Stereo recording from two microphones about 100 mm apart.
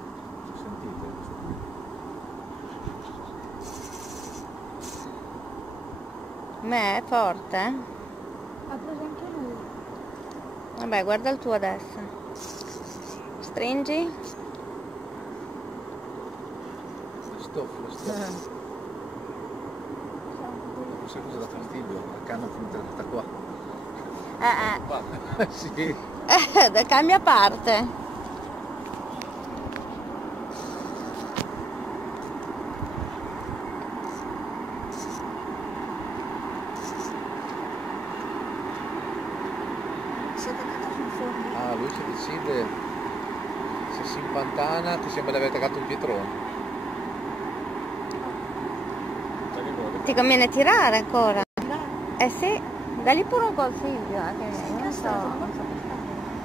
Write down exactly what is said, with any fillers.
Sentite questo qui. Me è forte? Ha preso anche lui. Vabbè, guarda il tuo adesso. Stringi. Stop, stop. Questa cosa da fastidio, la canna puntata qua. Eh eh. Sì. Eh, cambia parte. Ah, lui si decide se si impantana, ti sembra di aver attaccato un pietrone. Ti conviene tirare ancora? Eh sì, dagli pure un consiglio, eh, che non so.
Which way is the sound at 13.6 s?
10° left (ahead or behind).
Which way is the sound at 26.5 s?
20° left (ahead or behind).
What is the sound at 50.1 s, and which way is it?
Speech, 20° left (ahead or behind).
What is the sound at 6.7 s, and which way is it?
Speech, 10° left (ahead or behind).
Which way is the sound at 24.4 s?
5° left (ahead or behind).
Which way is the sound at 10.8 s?
5° left (ahead or behind).